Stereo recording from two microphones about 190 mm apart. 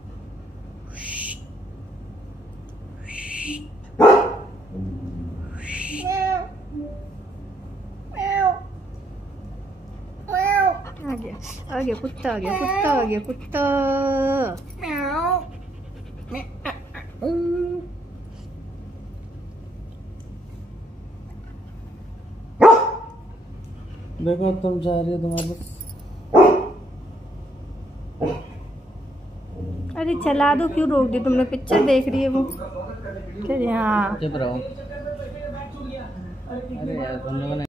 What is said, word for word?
आ गया आ गया कुत्ता आ गया कुत्ता आ गया कुत्ता देखो तुम जा रही हो तुम्हारे अरे चला दो क्यों रोक दी तुमने पिक्चर देख रही है वो क्या हाँ चुप रहो अरे यार तुम लोगों ने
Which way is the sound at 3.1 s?
5° right (ahead or behind).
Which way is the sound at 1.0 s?
5° right (ahead or behind).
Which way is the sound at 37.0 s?
20° left (ahead or behind).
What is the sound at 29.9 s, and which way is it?
A woman's voice, 5° left (ahead or behind).